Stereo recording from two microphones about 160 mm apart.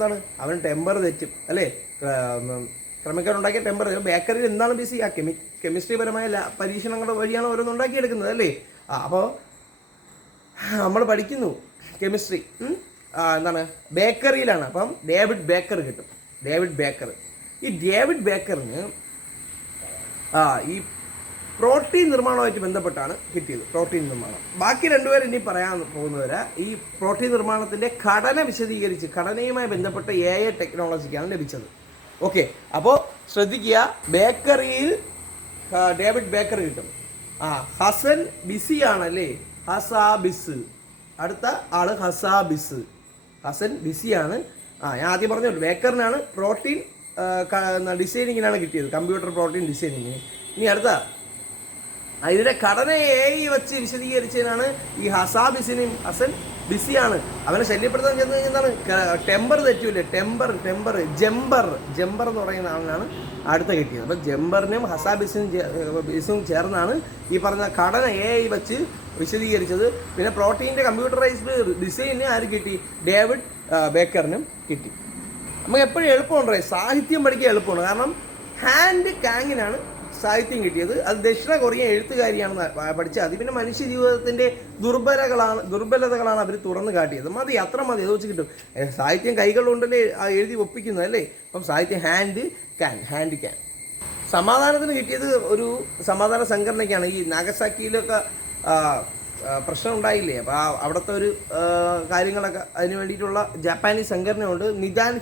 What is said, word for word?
ആണ്, അവൻ ടെമ്പർ തെറ്റും അല്ലേ, ക്രമക്കേട് ഉണ്ടാക്കിയ ടെമ്പർ. ബേക്കറിയിൽ എന്താണ് ബിസി? ആ കെമി കെമിസ്ട്രി പരമായ പരീക്ഷണങ്ങളുടെ വഴിയാണ് ഓരോന്ന് ഉണ്ടാക്കിയെടുക്കുന്നത് അല്ലേ. ആ അപ്പോൾ നമ്മൾ പഠിക്കുന്നു കെമിസ്ട്രി എന്താണ് ബേക്കറിയിലാണ്. അപ്പം ഡേവിഡ് ബേക്കർ കിട്ടും. ഡേവിഡ് ബേക്കർ ഈ ഡേവിഡ് ബേക്കറിന് ആ ഈ പ്രോട്ടീൻ നിർമ്മാണവുമായിട്ട് ബന്ധപ്പെട്ടാണ് കിട്ടിയത്. പ്രോട്ടീൻ നിർമ്മാണം. ബാക്കി രണ്ടുപേരും ഇനി പറയാൻ പോകുന്നവരെ ഈ പ്രോട്ടീൻ നിർമ്മാണത്തിൻ്റെ ഘടന വിശദീകരിച്ച് ഘടനയുമായി ബന്ധപ്പെട്ട എ ഐ ടെക്നോളജിക്കാണ് ലഭിച്ചത്. ഓക്കെ, അപ്പോൾ ശ്രദ്ധിക്കുക, ബേക്കറിയിൽ ഡേവിഡ് ബേക്കർ കിട്ടും. ആ ഹസൻ ബിസിയാണല്ലേ, ഹസാബിസ്. അടുത്ത ആള് ഹസാബിസ്. ഹസൻ ബിസിയാണ്. ആ ഞാൻ ആദ്യം പറഞ്ഞു ബേക്കറിനാണ് പ്രോട്ടീൻ ഡിസൈനിങ്ങിനാണ് കിട്ടിയത്, കമ്പ്യൂട്ടർ പ്രോട്ടീൻ ഡിസൈനിങ്ങിന്. ഇനി അടുത്ത ഇതിൻ്റെ ഘടന എ ഐ വെച്ച് വിശദീകരിച്ചതിനാണ് ഈ ഹസാബിസിനും. ഹസൻ ബിസിയാണ്, അവനെ ശല്യപ്പെടുത്താൻ ചെന്ന് കഴിഞ്ഞാൽ temper തെറ്റൂല്ലേ, temper temper jumper jumper എന്ന് പറയുന്ന ആളിനാണ് അടുത്ത കിട്ടിയത്. അപ്പം ജംബറിനും ഹസാബിസിനും ബിസും ചേർന്നാണ് ഈ പറഞ്ഞ ഘടന എ ഐ വെച്ച് വിശദീകരിച്ചത്. പിന്നെ പ്രോട്ടീൻ്റെ കമ്പ്യൂട്ടറൈസ്ഡ് ഡിസൈനിന് ആര് കിട്ടി? ഡേവിഡ് ബേക്കറിനും കിട്ടി. നമുക്ക് എപ്പോഴും എളുപ്പമുണ്ടേ, സാഹിത്യം പഠിക്കാൻ എളുപ്പമാണ്. കാരണം ഹാൻഡ് കാങ്ങിനാണ് സാഹിത്യം കിട്ടിയത്. അത് ദക്ഷിണ കൊറിയൻ എഴുത്തുകാരിയാണെന്ന് പഠിച്ചാൽ മതി. പിന്നെ മനുഷ്യ ജീവിതത്തിൻ്റെ ദുർബലകളാണ് ദുർബലതകളാണ് അവർ തുറന്നു കാട്ടിയത്. മതി, അത്ര മതി, അത് വെച്ച് കിട്ടും. സാഹിത്യം കൈകളുണ്ടല്ലേ എഴുതി ഒപ്പിക്കുന്നത് അല്ലേ. അപ്പം സാഹിത്യം ഹാൻഡ് കാൻ ഹാൻഡ് കാൻ സമാധാനത്തിന് കിട്ടിയത് ഒരു സമാധാന സംഘടനയ്ക്കാണ്. ഈ നാഗസാക്കിയിലൊക്കെ പ്രശ്നം ഉണ്ടായില്ലേ, അപ്പോൾ ആ അവിടുത്തെ ഒരു കാര്യങ്ങളൊക്കെ അതിന് വേണ്ടിയിട്ടുള്ള ജാപ്പാനീസ് സംഘടനയുണ്ട്, നിദാൻ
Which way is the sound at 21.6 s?
15° left (ahead or behind).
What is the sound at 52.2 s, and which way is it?
A man's voice, 15° left (ahead or behind).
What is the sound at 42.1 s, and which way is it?
A man's voice, 20° left (ahead or behind).